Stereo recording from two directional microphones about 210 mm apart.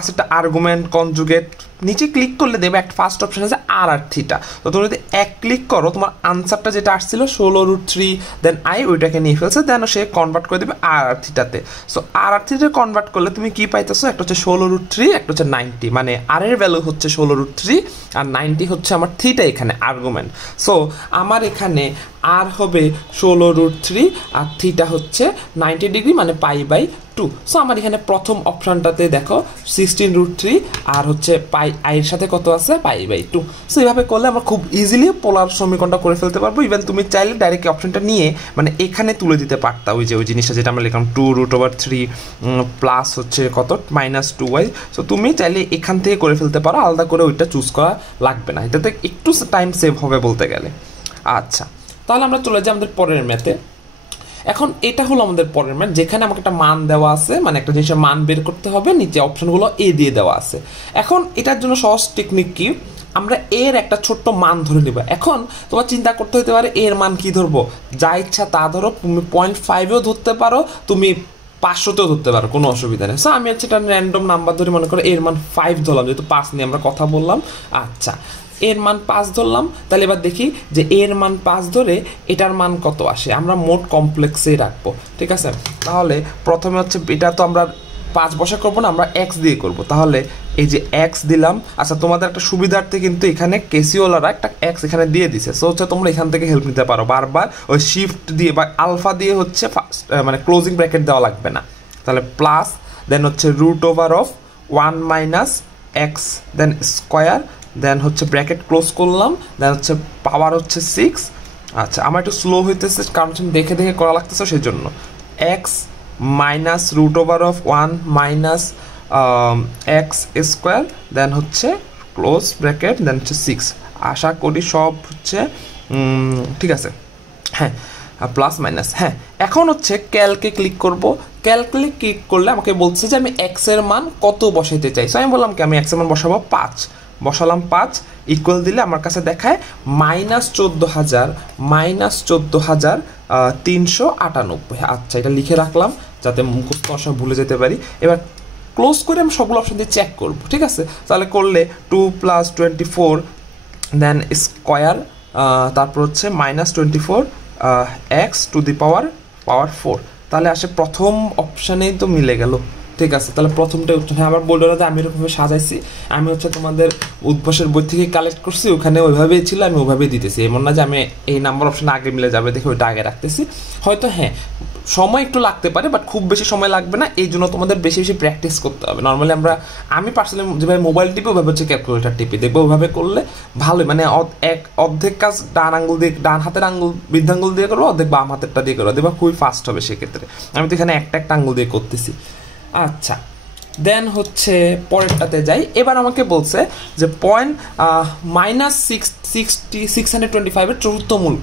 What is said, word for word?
একটা argument conjugate নিচে click করলে দেবে একটা ফার্স্ট অপশন আছে আর আর থিটা। তো তুমি যদি এক ক্লিক করো তোমার আনসারটা যেটা আসছিল ষোলো রুট থ্রি দেন আই ওইটাকে নিয়ে ফেলছে, দেন সে কনভার্ট করে দেবে আর আর থিটাতে। সো আর আর থিটা কনভার্ট করলে তুমি কি পাইতেছো, একটা হচ্ছে ষোলো রুট থ্রি, একটা হচ্ছে নাইনটি, মানে আর এর ভ্যালু হচ্ছে ষোলো রুট থ্রি আর নাইনটি হচ্ছে আমার থিটা এখানে আর্গুমেন্ট। সো আমার এখানে আর হবে ষোলো রুট থ্রি আর থিটা হচ্ছে নাইনটি ডিগ্রি মানে পাই বাই টু। সো আমার এখানে প্রথম অপশনটাতে দেখো সিক্সটিন রুট থ্রি আর হচ্ছে পাই আইয়ের সাথে কত আছে পাই বাই টু। সো এইভাবে করলে আমরা খুব ইজিলি পোলার সমীকরণটা করে ফেলতে পারবো। ইভেন তুমি চাইলে ডাইরেক্ট অপশনটা নিয়ে মানে এখানে তুলে দিতে পারতা, ওই যে ওই জিনিসটা যেটা আমরা লিখলাম two root over three plus হচ্ছে কত মাইনাস টু ওয়াই। সো তুমি চাইলে এখান থেকে করে ফেলতে পারো, আলাদা করে ওইটা চুজ করা লাগবে না, এটাতে একটু টাইম সেভ হবে বলতে গেলে। আচ্ছা তাহলে আমরা চলে যাই আমাদের পরের ম্যাথে। এখন এটা হলো আমাদের পরের ম্যাথ যেখানে আমাকে একটা মান দেওয়া আছে, মানে একটা জিনিসের মান বের করতে হবে, নিচে অপশনগুলো এ দিয়ে দেওয়া আছে। এখন এটার জন্য সহজ টেকনিক কি, আমরা এর একটা ছোট্ট মান ধরে নিব। এখন তোমার চিন্তা করতে হতে পারে এর মান কি ধরবো, যা ইচ্ছা তা ধরো, তুমি পয়েন্ট ফাইভেও ধরতে পারো, তুমি পাঁচশোতেও ধরতে পারো, কোনো অসুবিধা নেই। সো আমি হচ্ছে একটা র্যান্ডম নাম্বার ধরে মনে করো এর মান ফাইভ ধরলাম, যেহেতু পাঁচ নিয়ে আমরা কথা বললাম। আচ্ছা এর মান পাঁচ ধরলাম, তাহলে এবার দেখি যে এর মান পাঁচ ধরে এটার মান কত আসে। আমরা মোট কমপ্লেক্সেই রাখবো, ঠিক আছে। তাহলে প্রথমে হচ্ছে এটা তো আমরা পাঁচ বসা করবো না, আমরা এক্স দিয়ে করবো। তাহলে এই যে এক্স দিলাম। আচ্ছা তোমাদের একটা সুবিধার্থে কিন্তু এখানে কেসিওলারা একটা এক্স এখানে দিয়ে দিছে, সো হচ্ছে তোমরা এখান থেকে হেল্প নিতে পারো, বারবার ওই শিফট দিয়ে বা আলফা দিয়ে হচ্ছে মানে ক্লোজিং ব্র্যাকেট দেওয়া লাগবে না। তাহলে প্লাস দেন হচ্ছে root over of one minus x then square then হচ্ছে ব্র্যাকেট ক্লোজ করলাম, দেন হচ্ছে পাওয়ার হচ্ছে সিক্স। আচ্ছা আমার একটু স্লো হইতেছে কারণ দেখে দেখে করা লাগতেছে, সেই জন্য x minus root over of one minus x square then হচ্ছে ক্লোজ ব্র্যাকেট দেন হচ্ছে সিক্স। আশা করি সব হচ্ছে ঠিক আছে, হ্যাঁ প্লাস মাইনাস। হ্যাঁ এখন হচ্ছে ক্যালকে ক্লিক করব, ক্যালকুলে ক্লিক করলে আমাকে বলছে যে আমি এক্স এর মান কত বসাইতে চাই। সো আমি বললাম কি আমি এক্স এর মান বসাবো পাঁচ, বসালাম পাঁচ, ইকুয়াল দিলে আমার কাছে দেখায় মাইনাস চোদ্দো হাজার মাইনাস চোদ্দো হাজার তিনশো আটানব্বই। আচ্ছা এটা লিখে রাখলাম যাতে মুখস্থ অসময় ভুলে যেতে পারি। এবার ক্লোজ করে আমি সবগুলো অপশন দিয়ে চেক করবো, ঠিক আছে। তাহলে করলে two plus twenty four then square তারপর হচ্ছে minus twenty four x to the power power four, তাহলে আসে প্রথম অপশানেই তো মিলে গেল, ঠিক আছে। তাহলে প্রথমটা উত্তর। হ্যাঁ আমার বললো যে আমি এরকমভাবে সাজাইছি, আমি হচ্ছে তোমাদের উদ্ভাসের বই থেকে কালেক্ট করছি, ওখানে ওইভাবেই ছিল, আমি ওইভাবেই দিতেছি, এমন না যে আমি এই নাম্বার অপশন আগে মিলে যাবে দেখে ওইটা আগে রাখতেছি। হয়তো হ্যাঁ সময় একটু লাগতে পারে, বাট খুব বেশি সময় লাগবে না, এই জন্য তোমাদের বেশি বেশি প্র্যাকটিস করতে হবে। নর্মালি আমরা আমি পার্সোনালি যেভাবে মোবাইল টিপে ওইভাবে হচ্ছে ক্যালকুলেটার টিপি দেখবো, ওইভাবে করলে ভালোই, মানে এক অর্ধেক কাজ ডান আঙ্গুল দিয়ে ডান হাতের আঙ্গুল বৃদ্ধাঙ্গুল দিয়ে করবো, অর্ধেক বাম হাতেরটা দিয়ে করবো, দেখবো খুবই ফাস্ট হবে সেক্ষেত্রে। আমি তো এখানে একটা একটা আঙ্গুল দিয়ে করতেছি। আচ্ছা দেন হচ্ছে পরেরটাতে যাই। এবার আমাকে বলছে যে point minus six sixty six hundred twenty ফাইভের চতুর্থ মূল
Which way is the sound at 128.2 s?
10° left (ahead or behind).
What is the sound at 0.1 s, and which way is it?
Speech, 5° left (ahead or behind).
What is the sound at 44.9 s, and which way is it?
Speech, 5° left (ahead or behind).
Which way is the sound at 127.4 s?
10° left (ahead or behind).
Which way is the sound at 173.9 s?
35° left (ahead or behind).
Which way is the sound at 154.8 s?
25° left (ahead or behind).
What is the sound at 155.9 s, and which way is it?
Speech, 10° left (ahead or behind).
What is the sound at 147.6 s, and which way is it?
Speech, 10° left (ahead or behind).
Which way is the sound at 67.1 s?
25° left (ahead or behind).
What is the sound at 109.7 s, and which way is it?
Speech, 10° left (ahead or behind).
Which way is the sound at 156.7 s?
10° left (ahead or behind).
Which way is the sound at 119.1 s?
5° left (ahead or behind).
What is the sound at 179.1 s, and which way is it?
A man's voice, 20° left (ahead or behind).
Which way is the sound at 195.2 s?
25° left (ahead or behind).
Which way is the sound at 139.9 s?
20° left (ahead or behind).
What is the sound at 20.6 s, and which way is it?
Speech, 25° left (ahead or behind).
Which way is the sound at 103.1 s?
15° left (ahead or behind).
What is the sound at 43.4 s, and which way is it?
Speech, 20° left (ahead or behind).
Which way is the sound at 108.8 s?
30° left (ahead or behind).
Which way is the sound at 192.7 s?
35° left (ahead or behind).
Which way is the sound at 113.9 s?
10° left (ahead or behind).